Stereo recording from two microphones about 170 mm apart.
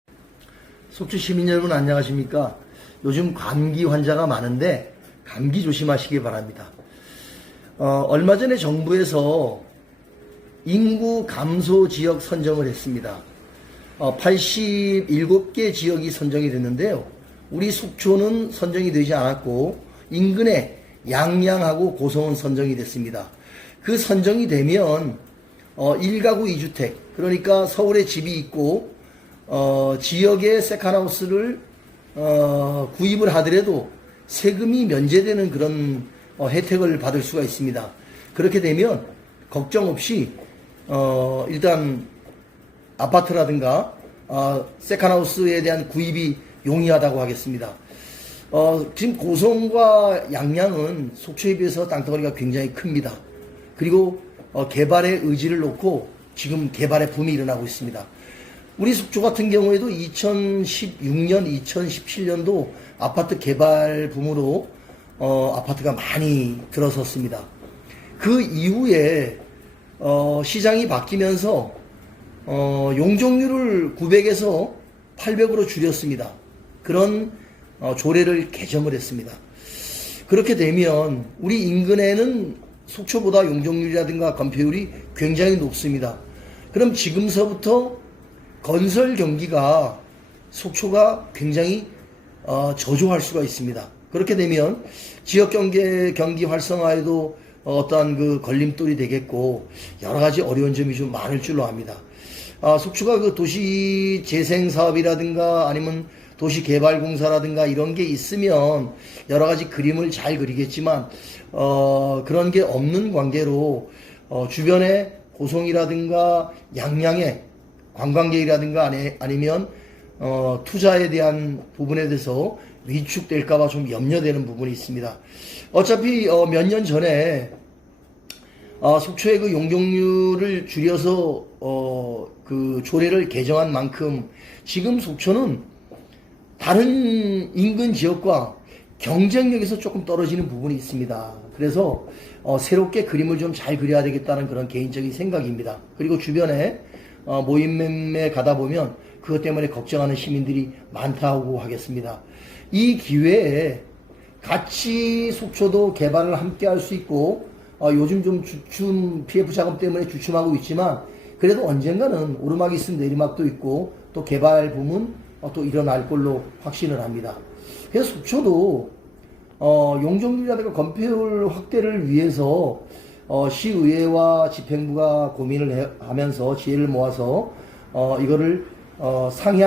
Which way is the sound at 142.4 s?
Centre (ahead or behind).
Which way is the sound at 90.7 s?
Centre (ahead or behind).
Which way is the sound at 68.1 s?
5° left (ahead or behind).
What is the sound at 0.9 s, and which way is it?
Speech, 5° left (ahead or behind).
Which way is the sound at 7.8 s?
5° left (ahead or behind).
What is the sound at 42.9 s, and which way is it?
Speech, 5° left (ahead or behind).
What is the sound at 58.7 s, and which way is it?
Speech, 5° left (ahead or behind).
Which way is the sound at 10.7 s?
5° left (ahead or behind).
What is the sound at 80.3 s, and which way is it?
A man's voice, centre (ahead or behind).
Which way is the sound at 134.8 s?
Centre (ahead or behind).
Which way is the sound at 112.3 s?
Centre (ahead or behind).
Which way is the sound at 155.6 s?
15° right (ahead or behind).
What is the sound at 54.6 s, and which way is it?
Speech, 5° left (ahead or behind).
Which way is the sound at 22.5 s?
5° left (ahead or behind).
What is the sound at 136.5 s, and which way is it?
Speech, centre (ahead or behind).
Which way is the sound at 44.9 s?
5° left (ahead or behind).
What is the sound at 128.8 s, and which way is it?
A man's voice, centre (ahead or behind).